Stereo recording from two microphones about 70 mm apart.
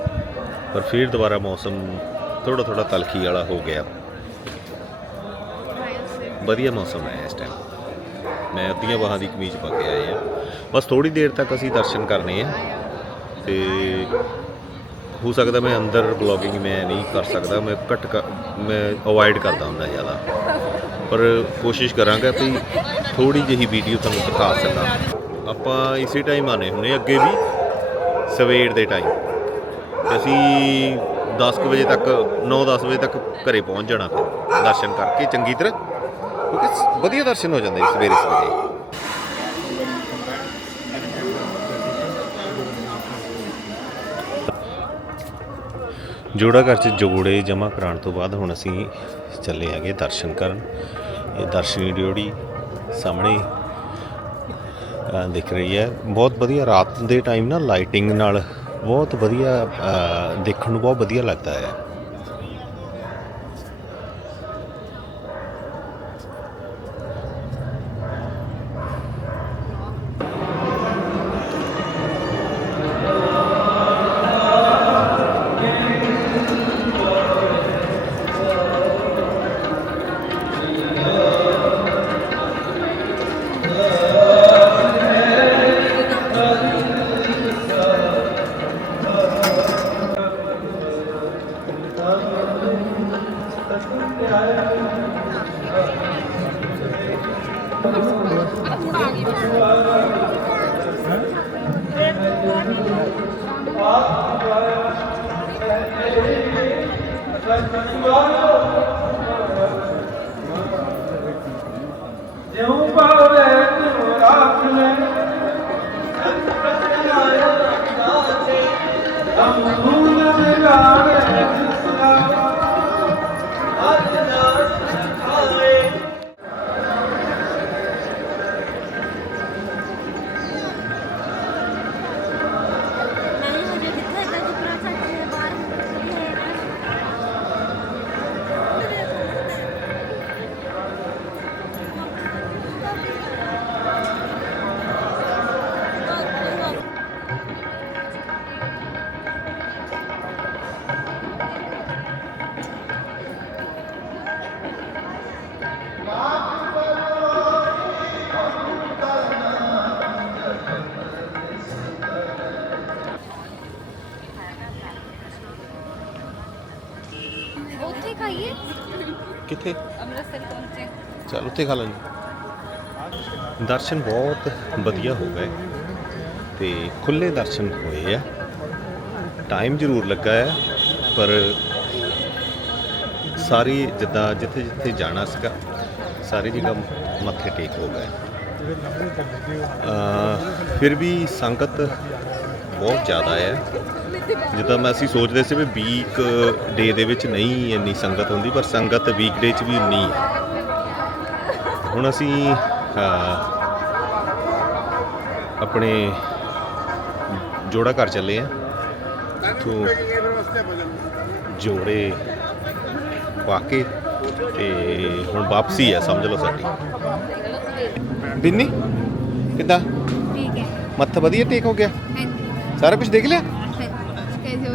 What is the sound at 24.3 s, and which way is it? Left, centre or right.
Speech, centre.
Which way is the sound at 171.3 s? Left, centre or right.
Centre.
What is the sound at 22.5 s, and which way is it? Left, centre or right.
Speech, centre.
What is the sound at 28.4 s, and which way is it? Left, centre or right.
A man's voice, centre.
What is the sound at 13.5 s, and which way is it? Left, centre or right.
Speech, centre.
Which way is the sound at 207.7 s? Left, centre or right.
Centre.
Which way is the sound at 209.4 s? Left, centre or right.
Left.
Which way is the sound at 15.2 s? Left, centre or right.
Centre.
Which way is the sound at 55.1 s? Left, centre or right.
Centre.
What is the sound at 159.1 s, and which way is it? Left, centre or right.
Music, right.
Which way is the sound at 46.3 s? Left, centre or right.
Centre.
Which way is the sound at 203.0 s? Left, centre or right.
Centre.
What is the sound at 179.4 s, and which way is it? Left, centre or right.
Speech, centre.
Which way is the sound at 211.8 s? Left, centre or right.
Centre.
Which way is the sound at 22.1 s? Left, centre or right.
Centre.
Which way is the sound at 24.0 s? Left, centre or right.
Centre.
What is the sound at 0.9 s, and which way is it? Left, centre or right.
Speech, centre.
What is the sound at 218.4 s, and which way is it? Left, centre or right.
Speech, centre.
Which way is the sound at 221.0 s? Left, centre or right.
Centre.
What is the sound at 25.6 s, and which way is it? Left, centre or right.
A man's voice, centre.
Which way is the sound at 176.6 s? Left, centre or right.
Centre.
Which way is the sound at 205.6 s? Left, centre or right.
Centre.